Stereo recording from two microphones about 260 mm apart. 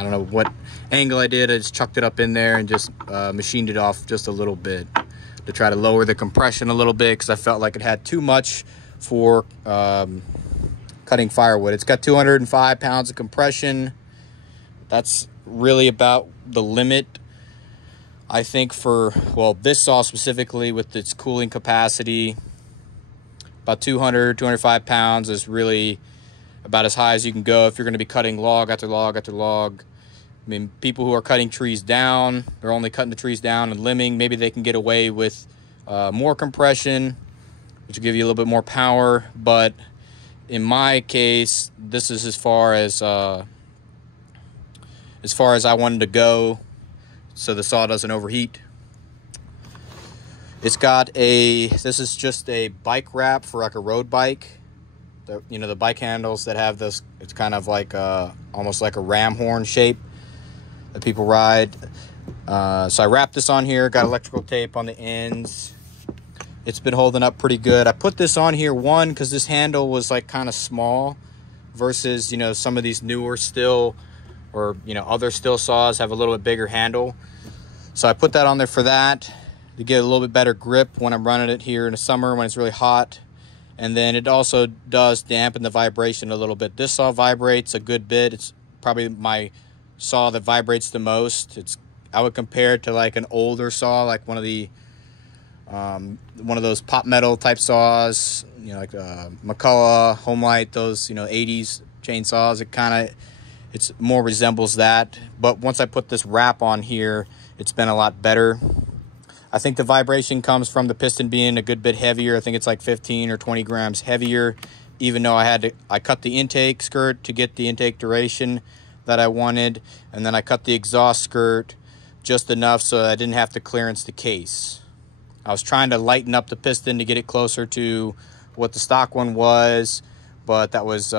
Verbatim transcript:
I don't know what angle I did. I just chucked it up in there and just uh, machined it off just a little bit to try to lower the compression a little bit, because I felt like it had too much for um, cutting firewood. It's got two hundred five pounds of compression. That's really about the limit, I think, for, well, this saw specifically with its cooling capacity. About two hundred, two hundred five pounds is really about as high as you can go if you're going to be cutting log after log after log. I mean, people who are cutting trees down, they're only cutting the trees down and limbing. Maybe they can get away with uh, more compression, which will give you a little bit more power. But in my case, this is as far as uh, as far as I wanted to go, so the saw doesn't overheat. It's got a, this is just a bike wrap for like a road bike. The, you know, the bike handles that have this, it's kind of like a, almost like a ram horn shape that people ride. Uh, so I wrapped this on here, got electrical tape on the ends. It's been holding up pretty good. I put this on here, one, because this handle was like kind of small versus, you know, some of these newer Stihl or, you know, other Stihl saws have a little bit bigger handle. So I put that on there for that, to get a little bit better grip when I'm running it here in the summer when it's really hot. And then it also does dampen the vibration a little bit. This saw vibrates a good bit. It's probably my saw that vibrates the most. It's, I would compare it to like an older saw, like one of the um, one of those pop metal type saws, you know, like uh, McCulloch, Homelight, those, you know, eighties chainsaws. It kind of, it's more resembles that. But once I put this wrap on here, it's been a lot better. I think the vibration comes from the piston being a good bit heavier. I think it's like fifteen or twenty grams heavier, even though I had to, I cut the intake skirt to get the intake duration that I wanted. And then I cut the exhaust skirt just enough so I didn't have to clearance the case. I was trying to lighten up the piston to get it closer to what the stock one was, but that was uh,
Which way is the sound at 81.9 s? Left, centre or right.
Left.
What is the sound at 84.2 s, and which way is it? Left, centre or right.
Speech, centre.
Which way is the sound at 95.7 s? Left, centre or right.
Centre.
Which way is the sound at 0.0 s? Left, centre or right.
Centre.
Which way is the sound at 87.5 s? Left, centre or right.
Centre.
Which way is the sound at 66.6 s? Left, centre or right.
Centre.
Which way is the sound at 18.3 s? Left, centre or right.
Centre.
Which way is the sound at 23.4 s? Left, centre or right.
Centre.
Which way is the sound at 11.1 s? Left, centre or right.
Centre.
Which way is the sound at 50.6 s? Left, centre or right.
Centre.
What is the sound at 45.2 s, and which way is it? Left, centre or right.
Speech, centre.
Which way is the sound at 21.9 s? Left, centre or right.
Centre.